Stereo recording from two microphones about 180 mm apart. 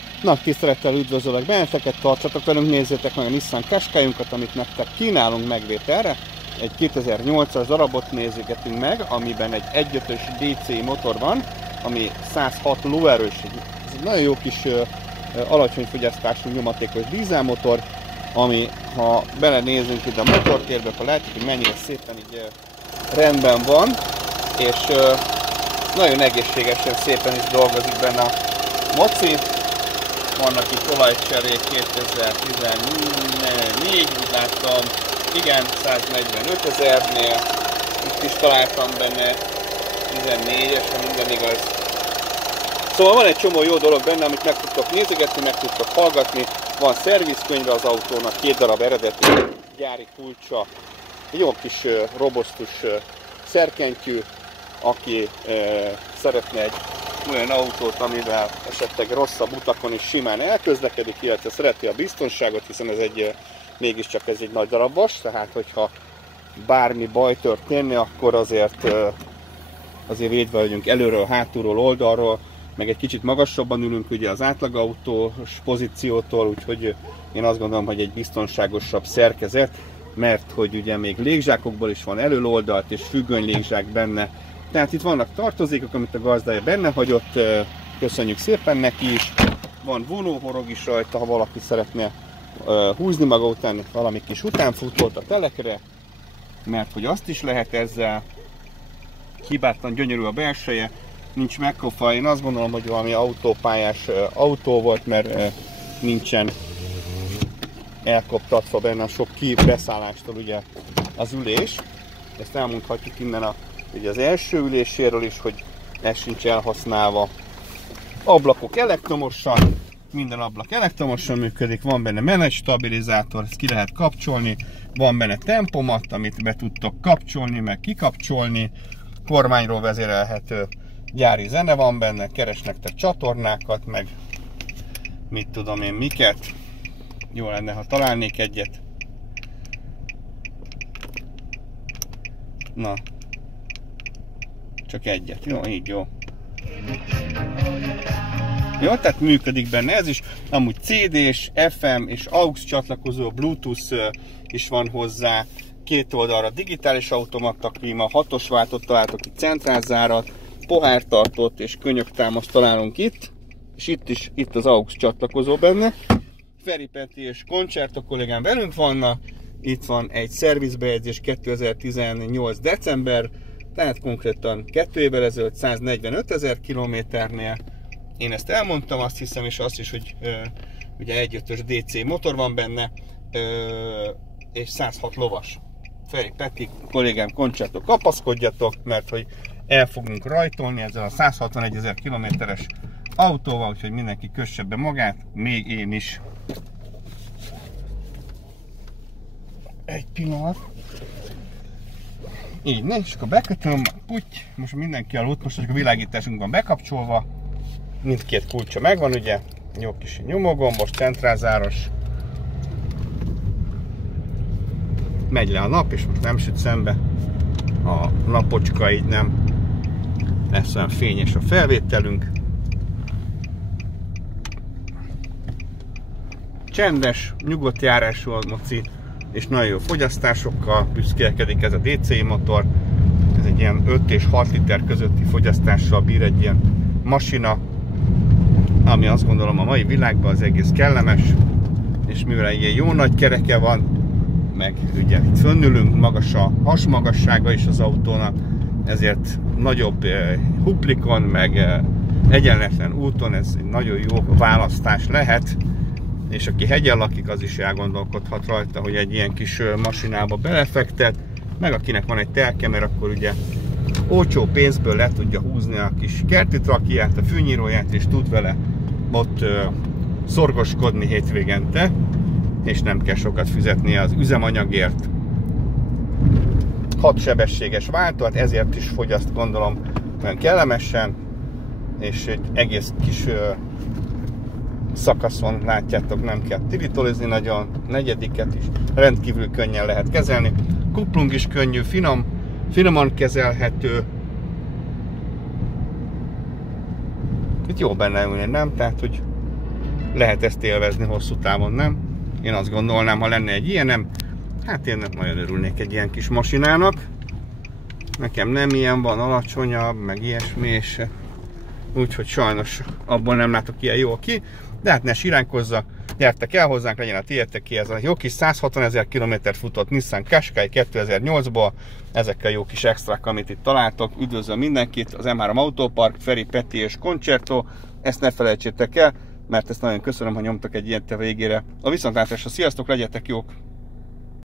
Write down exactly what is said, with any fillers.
Nagy tisztelettel üdvözöllek benneteket, tartsatok velünk, nézzétek meg a Nissan Qashqai-unkat, amit nektek kínálunk megvételre. Egy kétezer-nyolcas darabot nézgetünk meg, amiben egy egy ötös dé cé motor van, ami száz hat lóerős. Ez egy nagyon jó kis alacsony fogyasztású nyomatékos dízelmotor, ami, ha belenézünk ide a motortérbe, akkor látjuk, hogy mennyire szépen így rendben van, és nagyon egészségesen szépen is dolgozik benne a moci. Vannak itt olajcserék kétezer-tizennégy, úgy láttam, igen, száznegyvenötezernél, itt is találtam benne tizennégyes, ha minden igaz. Szóval van egy csomó jó dolog benne, amit meg tudtok nézegetni, meg tudtok hallgatni. Van szervizkönyve az autónak, két darab eredeti gyári kulcsa, egy jó kis robosztus szerkentyű, aki e, szeretne egy olyan autót, amivel esetleg rosszabb utakon is simán elközlekedik, illetve szereti a biztonságot, hiszen ez egy, mégiscsak ez egy nagy darab vas, tehát hogyha bármi baj történne, akkor azért, azért védve vagyunk előről, hátulról, oldalról, meg egy kicsit magasabban ülünk ugye az átlagautós pozíciótól, úgyhogy én azt gondolom, hogy egy biztonságosabb szerkezet, mert hogy ugye még légzsákokból is van előoldalt és függöny légzsák benne. Tehát itt vannak tartozékok, amit a gazdája benne hagyott, köszönjük szépen neki is. Van vonóhorog is rajta, ha valaki szeretne húzni maga után valami kis utánfutót a telekre, mert hogy azt is lehet ezzel. Hibátlan, gyönyörű a belseje, nincs megkofa. Én azt gondolom, hogy valami autópályás autó volt, mert nincsen elkoptatva benne a sok kibeszállástól ugye az ülés. Ezt elmondhatjuk innen a, ugye az első üléséről is, hogy ez sincs elhasználva. Ablakok elektromosan, minden ablak elektromosan működik, van benne menet stabilizátor, ezt ki lehet kapcsolni, van benne tempomat, amit be tudtok kapcsolni, meg kikapcsolni, kormányról vezérelhető gyári zene van benne, keres nektek csatornákat, meg mit tudom én miket. Jó lenne, ha találnék egyet. Na, csak egyet, jó, így jó. Jó, tehát működik benne ez is, amúgy cé dés, ef em és aux csatlakozó, Bluetooth is van hozzá, két oldalra digitális automatta klíma, hatos váltot találtok itt, centrálzárat, pohártartót és könyöktámaszt találunk itt, és itt is itt az aux csatlakozó benne. Feri Peti és Concerto kollégám velünk vannak, itt van egy szervizbejegyzés kétezer-tizennyolc december, tehát konkrétan kettő évvel ezelőtt száznegyvenötezer kilométernél. Én ezt elmondtam, azt hiszem, és azt is, hogy ö, ugye egy ötös dé cé motor van benne, ö, és száz hat lovas. Feri, Peti, kollégám, koncsátok, kapaszkodjatok, mert hogy el fogunk rajtolni ezzel a száz hatvanegyezer kilométeres autóval, úgyhogy mindenki kösse be magát, még én is. Egy pillanat. Így, ne, és akkor bekötöm, puty, most mindenki aludt, most a világításunk van bekapcsolva, mindkét kulcsa megvan, ugye, jó kis nyomogom, most centrálzáros. Megy le a nap, és most nem süt szembe, a napocska így nem lesz olyan fényes a felvételünk. Csendes, nyugodt járású a moci, és nagyon jó fogyasztásokkal büszkélkedik ez a dé cé motor. Ez egy ilyen öt és hat liter közötti fogyasztással bír egy ilyen masina, ami azt gondolom a mai világban az egész kellemes, és mivel ilyen jó nagy kereke van, meg ugye itt fönnülünk, magas a hasmagassága is az autónak, ezért nagyobb eh, huplikon, meg eh, egyenletlen úton ez egy nagyon jó választás lehet, és aki hegyen lakik, az is elgondolkodhat rajta, hogy egy ilyen kis masinába belefektet, meg akinek van egy telkemer, akkor ugye olcsó pénzből le tudja húzni a kis kerti trakiját, a fűnyíróját, és tud vele ott ö, szorgoskodni hétvégente, és nem kell sokat fizetnie az üzemanyagért. hat sebességes váltó, hát ezért is fogyaszt, gondolom, nagyon kellemesen, és egy egész kis ö, szakaszon látjátok, nem kell tirítolizni nagyon, negyediket is rendkívül könnyen lehet kezelni. Kuplung is könnyű, finom, finoman kezelhető. Itt jó benne ülni, nem? Tehát, hogy lehet ezt élvezni hosszú távon, nem? Én azt gondolnám, ha lenne egy ilyenem, hát én nagyon örülnék egy ilyen kis masinának. Nekem nem ilyen van, alacsonyabb, meg ilyesmi, és úgyhogy sajnos abban nem látok ilyen jól ki. De hát ne siránkozzak, gyertek el hozzánk, legyen a tiétek ki, ez a jó kis száz hatvanezer kilométert futott Nissan Qashqai kétezer-nyolcból, ezekkel jó kis extrák, amit itt találtok. Üdvözlöm mindenkit, az M három Autópark, Feri, Peti és Concerto, ezt ne felejtsétek el, mert ezt nagyon köszönöm, hogy nyomtak egy ilyet a végére. A viszontlátásra, sziasztok, legyetek jók!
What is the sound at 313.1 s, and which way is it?
Speech, 10° right (ahead or behind).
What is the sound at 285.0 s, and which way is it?
Speech, 5° left (ahead or behind).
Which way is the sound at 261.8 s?
15° right (ahead or behind).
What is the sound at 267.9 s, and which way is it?
Speech, 20° left (ahead or behind).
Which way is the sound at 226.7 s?
5° left (ahead or behind).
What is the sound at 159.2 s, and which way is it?
Speech, 20° left (ahead or behind).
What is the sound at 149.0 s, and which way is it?
Speech, 25° left (ahead or behind).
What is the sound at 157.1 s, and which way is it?
Speech, 40° left (ahead or behind).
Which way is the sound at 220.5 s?
30° left (ahead or behind).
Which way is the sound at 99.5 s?
5° right (ahead or behind).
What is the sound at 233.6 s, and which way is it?
Speech, 5° right (ahead or behind).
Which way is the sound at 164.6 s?
35° left (ahead or behind).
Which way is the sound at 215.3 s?
10° right (ahead or behind).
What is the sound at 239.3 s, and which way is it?
Speech, 15° right (ahead or behind).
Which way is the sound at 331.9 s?
5° left (ahead or behind).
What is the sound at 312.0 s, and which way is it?
Speech, 10° left (ahead or behind).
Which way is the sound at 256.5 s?
10° left (ahead or behind).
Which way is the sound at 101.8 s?
10° left (ahead or behind).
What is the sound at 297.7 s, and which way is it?
Speech, 10° left (ahead or behind).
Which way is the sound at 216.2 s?
10° left (ahead or behind).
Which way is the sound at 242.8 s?
15° left (ahead or behind).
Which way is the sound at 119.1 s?
30° left (ahead or behind).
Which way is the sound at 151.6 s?
25° left (ahead or behind).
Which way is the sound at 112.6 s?
15° left (ahead or behind).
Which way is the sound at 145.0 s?
30° left (ahead or behind).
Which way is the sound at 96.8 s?
15° left (ahead or behind).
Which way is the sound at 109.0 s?
35° left (ahead or behind).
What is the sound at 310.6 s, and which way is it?
Speech, 25° left (ahead or behind).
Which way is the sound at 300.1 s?
5° left (ahead or behind).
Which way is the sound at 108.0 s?
25° left (ahead or behind).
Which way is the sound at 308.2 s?
10° left (ahead or behind).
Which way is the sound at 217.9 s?
15° left (ahead or behind).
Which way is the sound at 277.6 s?
10° left (ahead or behind).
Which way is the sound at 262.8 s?
15° right (ahead or behind).